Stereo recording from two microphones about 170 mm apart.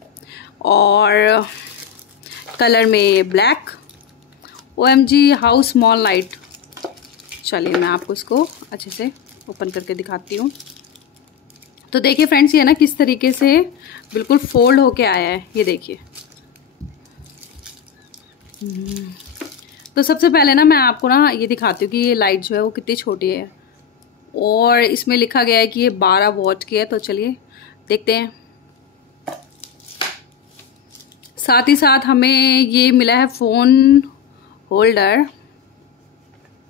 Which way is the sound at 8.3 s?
65° left (ahead or behind).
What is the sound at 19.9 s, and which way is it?
Speech, 60° left (ahead or behind).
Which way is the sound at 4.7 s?
70° left (ahead or behind).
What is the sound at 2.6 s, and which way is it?
A woman's voice, 75° left (ahead or behind).